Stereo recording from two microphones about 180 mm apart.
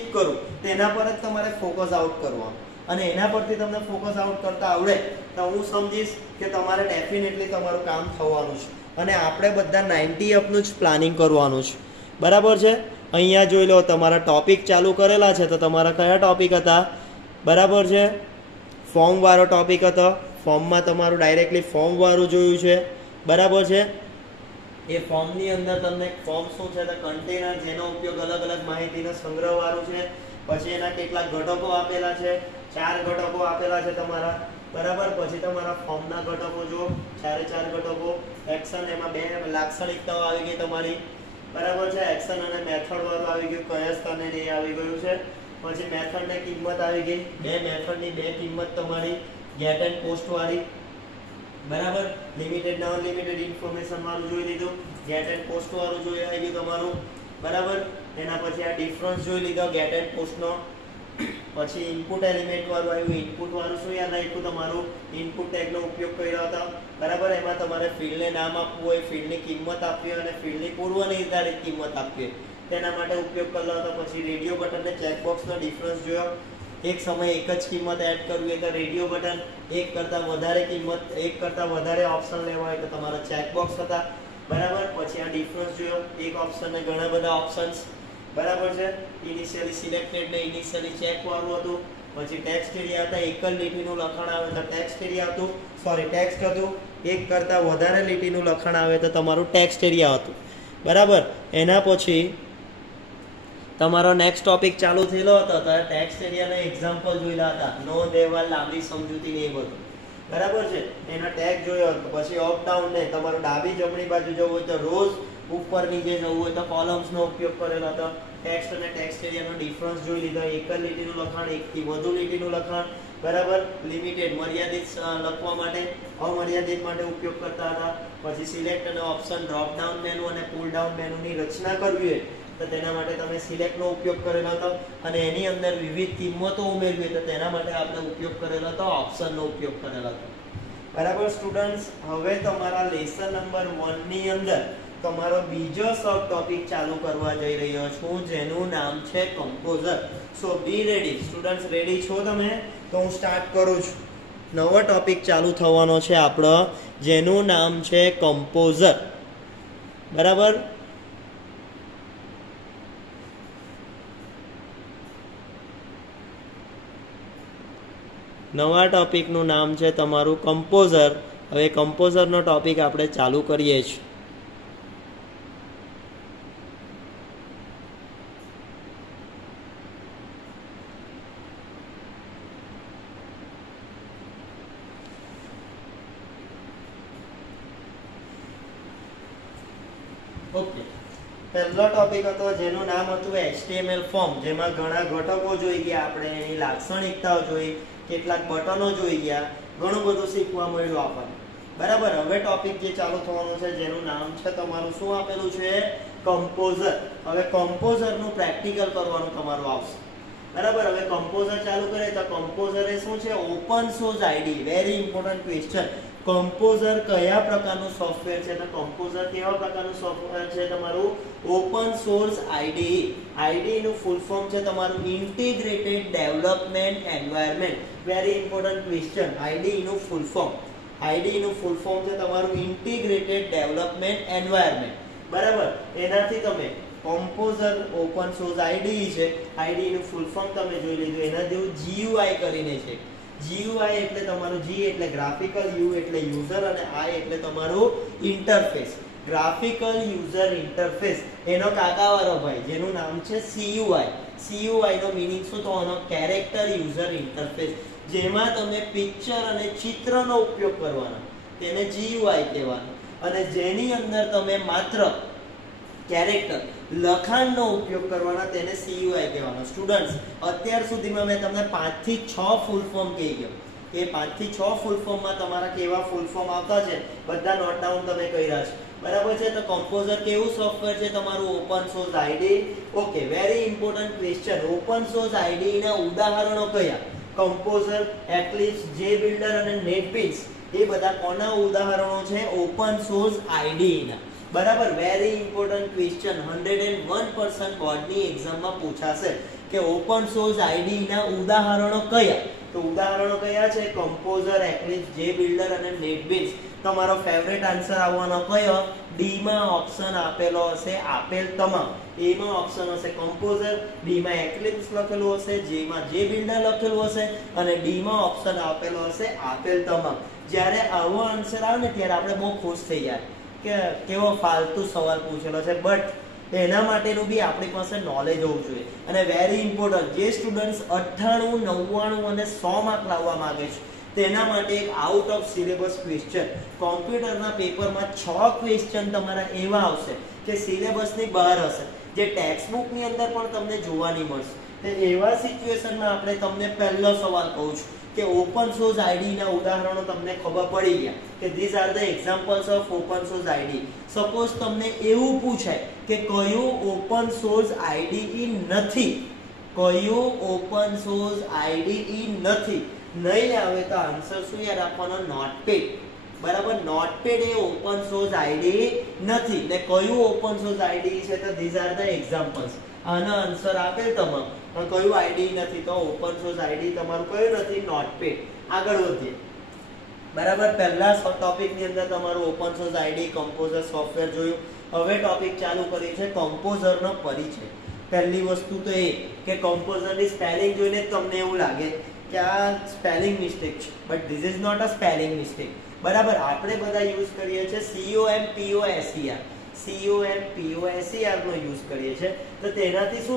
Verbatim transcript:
કરું તેના પર જ તમારે ફોકસ આઉટ કરવાનું અને એના પરથી તમને ફોકસ આઉટ કરતા આવડે તો હું સમજીશ કે તમારે ડેફિનેટલી તમારું કામ થવાનું છે અને આપણે બધા નાઇન્ટી અપનું જ પ્લાનિંગ કરવાનું છે બરાબર છે। અહીંયા જોઈ લો તમારા ટોપિક ચાલુ કરેલા છે તો તમારા કયા ટોપિક હતા બરાબર છે ફોર્મવાળો ટોપિક હતો ફોર્મમાં તમારું ડાયરેક્ટલી ફોર્મવાળું જોયું છે બરાબર છે એ ફોર્મની અંદર તમને ફોર્મ શું છે તો કન્ટેનર જેનો ઉપયોગ અલગ અલગ માહિતીને સંગ્રહવાનું છે પછી એના કેટલાક ઘટકો આપેલા છે ચાર ઘટકો આપેલા છે તમારા બરાબર પછી તમારા ફોર્મના ઘટકો જો ચારે ચાર ઘટકો એક્શન એમાં બે લાક્ષણિકતાઓ આવી ગઈ તમારી બરાબર છે એક્શન અને મેથડ વાળું આવી ગયું કયા સ્થાને એ આવી ગયું છે પછી મેથડની કિંમત આવી ગઈ બે મેથડની બે કિંમત તમારી ગેટ એન્ડ પોસ્ટ વાળી બરાબર લિમિટેડ નોન લિમિટેડ ઇન્ફોર્મેશન વાળું જોઈ લીધું ગેટ એન્ડ પોસ્ટ વાળું જોઈ આવી ગયું તમારું બરાબર એના પછી આ ડિફરન્સ જોઈ લીધો ગેટ એન્ડ પોસ્ટનો પછી ઇનપુટ એલિમેન્ટ વાળું આવ્યું ઇનપુટ વાળું શું યાદ રાખ્યું તમારું ઇનપુટ ટેગનો ઉપયોગ કર્યો હતો બરાબર એમાં તમારે ફિલ્ડને નામ આપવું હોય ફિલ્ડની કિંમત આપવી હોય અને ફિલ્ડની પૂર્વ નિર્ધારિત કિંમત આપવી હોય તેના માટે ઉપયોગ કરેલો હતો પછી રેડિયો બટનને ચેકબોક્સનો ડિફરન્સ જોયો એક સમયે એક જ કિંમત એડ કરવી હોય તો રેડિયો બટન એક કરતાં વધારે કિંમત એક કરતાં વધારે ઓપ્શન લેવા હોય તો તમારા ચેકબોક્સ હતા બરાબર પછી આ ડિફરન્સ જોયો એક ઓપ્શનને ઘણા બધા ઓપ્શન્સ બરાબર છે ઇનિશિયલી સિલેક્ટેડ ને ઇનિશિયલી ચેક વાળું હતું પછી ટેક્સ્ટ એરિયા હતા એકલ લીટીનું લખાણ આવે તો ટેક્સ્ટ એરિયા હતું સોરી ટેક્સ્ટ હતું એક કરતાં વધારે લીટીનું લખાણ આવે તો તમારું ટેક્સ્ટ એરિયા હતું બરાબર એના પછી તમારો નેક્સ્ટ ટોપિક ચાલુ થયેલો હતો તો ટેક્સ્ટ એરિયાના એક્ઝામ્પલ જોયેલા હતા નો દેવા લાંબી સમજૂતી ને એ બધું બરાબર છે એના ટેગ જોયો પછી અપ ડાઉન ને તમારું ડાબી જમણી બાજુ જવું હોય તો રોઝ ઉપર નીચે જવું હોય તો કોલમ્સનો ઉપયોગ કરેલો હતો ટેક્સ્ટ અને ટેક્સ્ટ એરિયાનો ડિફરન્સ જોઈ લીધો એકલ લીટીનું લખાણ એકથી વધુ લીટીનું લખાણ બરાબર લિમિટેડ મર્યાદિત લખવા માટે અમર્યાદિત માટે ઉપયોગ કરતા હતા પછી સિલેક્ટ અને ઓપ્શન ડ્રોપ ડાઉન મેનુ અને પુલ ડાઉન મેનુની રચના કરવી હોય તો તેના માટે તમે સિલેક્ટનો ઉપયોગ કરેલો હતો અને એની અંદર વિવિધ કિંમતો ઉમેરવી હોય તો તેના માટે આપણે ઉપયોગ કરેલો હતો ઓપ્શનનો ઉપયોગ કરેલો હતો બરાબર સ્ટુડન્ટ્સ હવે તમારા લેસન નંબર વન ની અંદર તમારો બીજો સબ ટોપિક ચાલુ કરવા જઈ રહ્યો છું જેનું નામ છે કમ્પોઝર સો બી રેડી સ્ટુડન્ટ્સ રેડી છો તમે તો હું સ્ટાર્ટ કરું છું નવો ટોપિક ચાલુ થવાનો છે આપણો જેનું નામ છે કમ્પોઝર બરાબર નવા ટોપિકનું નામ છે તમારું કમ્પોઝર હવે કમ્પોઝરનો ટોપિક આપણે ચાલુ કરીએ છીએ ઓકે પહેલો ટોપિક હતો જેનું નામ હતું એચટીએમએલ ફોર્મ જેમાં ઘણા ઘટકો જોઈ ગયા આપણે એની લાક્ષણિકતાઓ જોઈ કેટલાક બટનો જોઈ ગયા ઘણું બધું શીખવા મળ્યું આપણને બરાબર હવે ટોપિક જે ચાલુ થવાનું છે જેનું નામ છે તમારું શું આપેલું છે કમ્પોઝર હવે કમ્પોઝરનું પ્રેક્ટિકલ કરવાનું તમારું આવશે બરાબર. હવે કમ્પોઝર ચાલુ કરે તો કમ્પોઝર એ શું છે? Open source ID. Very important question. Composer કયા પ્રકારનું સોફ્ટવેર છે? તો કમ્પોઝર કેવા પ્રકારનું સોફ્ટવેર છે? તમારું ઓપન સોર્સ આઈડી. આઈડી નું ફૂલ ફોર્મ છે તમારું integrated development environment. Very important question. ID નું ફૂલ ફોર્મ આઈડી નું ફૂલ ફોર્મ છે તમારું ઇન્ટિગ્રેટેડ ડેવલપમેન્ટ એન્વાયરમેન્ટ. બરાબર. એનાથી તમે કમ્પોઝર ઓપન સોર્સ આઈડી છે, આઈડી નું ફૂલ ફોર્મ તમે જોઈ લીધું. એના જેવું જીયુઆઈ કરીને છે. જીયુઆઈ એટલે તમારું જી એટલે ગ્રાફિકલ, યુ એટલે યુઝર અને આઈ એટલે તમારું ઇન્ટરફેસ. ગ્રાફિકલ યુઝર ઇન્ટરફેસ એનો કાકાવાળો ભાઈ જેનું નામ છે સીયુઆઈ. સીયુઆઈ નો મીનિંગ શું થવાનો? Character user interface. જેમાં તમે પિક્ચર અને ચિત્રનો ઉપયોગ કરવાનો, તેને જીયુઆઈ કહેવાનું. અને જેની અંદર તમે માત્ર કેરેક્ટર લખાણનો ઉપયોગ કરવાના, તેને સીયુઆઈ કહેવાનો. સ્ટુડન્ટ્સ, અત્યાર સુધીમાં મેં તમને પાંચ થી છ ફૂલ ફોર્મ કહી ગયો કે પાંચ થી છ ફૂલ ફોર્મમાં તમારા કેવા ફૂલ ફોર્મ આવતા છે બધા નોટ ડાઉન તમે કર્યા છે. બરાબર છે. તો કમ્પોઝર કેવું સોફ્ટવેર છે? તમારું open source ID. Okay, very important question. Open source ID ના ઉદાહરણો કયા? કમ્પોઝર, એક્લિપ્સ, જે બિલ્ડર અને નેટબીન્સ એ બધા કોના ઉદાહરણો છે? ઓપન સોર્સ આઈડી ના. બરાબર. Very important question. Hundred and one percent બોર્ડની એક્ઝામમાં પૂછાશે કે ઓપન સોર્સ આઈડી ના ઉદાહરણો કયા? તો ઉદાહરણો કયા છે? કમ્પોઝર, એક્લિપ્સ, જે બિલ્ડર અને નેટબીન્સ. તમારો ફેવરેટ આન્સર આવવાનો કયો? ડી માં ઓપ્શન આપેલો હશે આપેલ તમામ. એ માં ઓપ્શન હશે કમ્પોઝર, બી માં એક્લિપ્સ લખેલું હશે, જે માં જે બિલ્ડર લખેલું હશે અને ડી માં ઓપ્શન આપેલો હશે આપેલ તમામ. જ્યારે આવો આન્સર આવે ને ત્યારે આપણે બહુ ખુશ થઈ જાય કે કેવો ફાલતુ સવાલ પૂછેલો છે, બટ એના માટેનું બી આપણી પાસે નોલેજ હોવું જોઈએ. અને વેરી ઇમ્પોર્ટન્ટ, જે સ્ટુડન્ટ્સ અઠ્ઠાણું, નવ્વાણું અને સો માર્ક લાવવા માંગે છે તેના માટે એક આઉટ ઓફ સિલેબસ ક્વેશ્ચન. કોમ્પ્યુટરના પેપરમાં છ ક્વેશ્ચન તમારા એવા આવશે કે સિલેબસની બહાર હશે, જે ટેક્સ્ટ બુકની અંદર પણ તમને જોવા નહીં મળશે. એવા સિચ્યુએશનમાં આપણે તમને પહેલો સવાલ કહું છું કે ઓપન સોર્સ આઈડી ના ઉદાહરણો તમને ખબર પડી ગયા કે these are the examples of open source ID. Suppose તમને એવું પૂછાય કે કયું ઓપન સોર્સ આઈડી નથી, કયું ઓપન સોર્સ આઈડી નથી, નહીં આવે તો આન્સર શું યાદ આપવાનો? નોટપેડ. બરાબર. નોટપેડ એ ઓપન સોર્સ આઈડી નથી. ને કયું ઓપન સોર્સ આઈડી છે? તો ધીઝ આર ધ એક્ઝામ્પલ્સ. આનો આન્સર આપેલ તમામ. પણ કયું આઈડી નથી? તો ઓપન સોર્સ આઈડી તમારું કયું નથી? નોટપેડ. આગળ વધીએ. બરાબર. પહેલા ટોપિકની અંદર તમારું open source ID, composer software જોયું. હવે ટોપિક ચાલુ કર્યું છે કમ્પોઝરનો પરિચય. પહેલી વસ્તુ તો એ કે કમ્પોઝરની સ્પેલિંગ જોઈને તમને એવું લાગે કે આ સ્પેલિંગ મિસ્ટેક છે, but this is not a spelling mistake. બરાબર. આપણે બધા યુઝ કરીએ છીએ સી ઓ એમ પી ઓ એસ ઈ આર. સી ઓ એમ પી ઓ એસ ઈ આર નો યુઝ કરીએ છીએ. તો તેનાથી શું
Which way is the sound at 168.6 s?
35° left (ahead or behind).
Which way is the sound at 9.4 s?
70° left (ahead or behind).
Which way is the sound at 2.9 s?
20° left (ahead or behind).